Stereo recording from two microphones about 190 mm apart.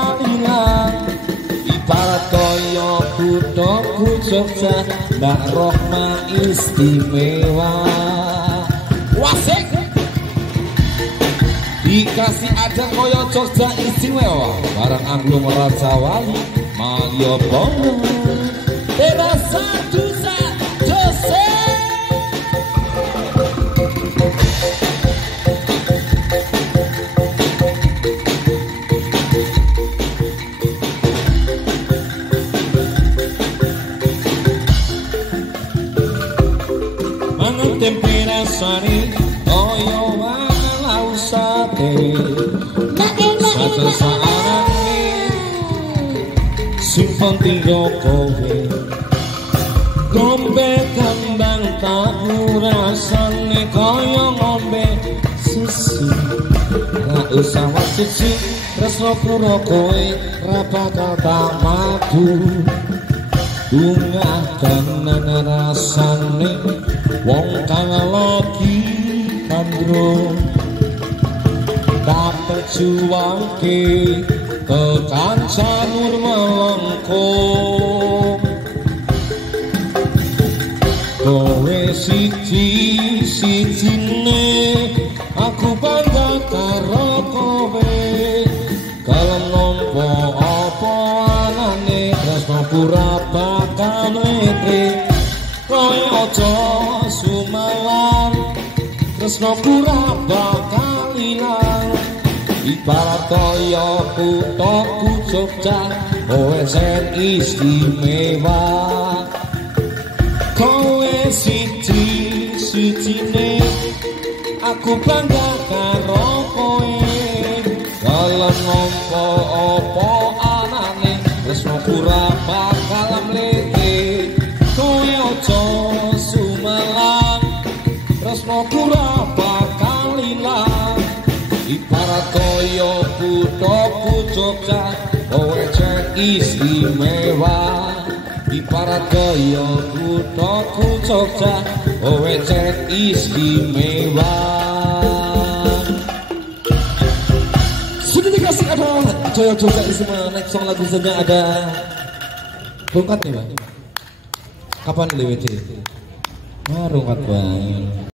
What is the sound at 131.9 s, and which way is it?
Music, 30° right (ahead or behind).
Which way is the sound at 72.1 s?
30° right (ahead or behind).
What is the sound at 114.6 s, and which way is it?
Music, 25° right (ahead or behind).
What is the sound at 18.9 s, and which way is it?
Music, 30° right (ahead or behind).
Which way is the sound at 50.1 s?
25° right (ahead or behind).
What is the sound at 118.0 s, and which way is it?
Music, 30° right (ahead or behind).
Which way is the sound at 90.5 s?
30° right (ahead or behind).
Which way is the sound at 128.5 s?
25° right (ahead or behind).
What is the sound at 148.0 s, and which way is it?
Music, 30° right (ahead or behind).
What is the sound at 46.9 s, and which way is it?
Music, 30° right (ahead or behind).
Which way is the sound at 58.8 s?
25° right (ahead or behind).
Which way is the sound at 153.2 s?
5° left (ahead or behind).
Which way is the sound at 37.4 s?
25° right (ahead or behind).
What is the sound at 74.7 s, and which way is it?
Mantra, 30° right (ahead or behind).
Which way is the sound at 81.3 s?
25° right (ahead or behind).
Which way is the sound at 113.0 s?
30° right (ahead or behind).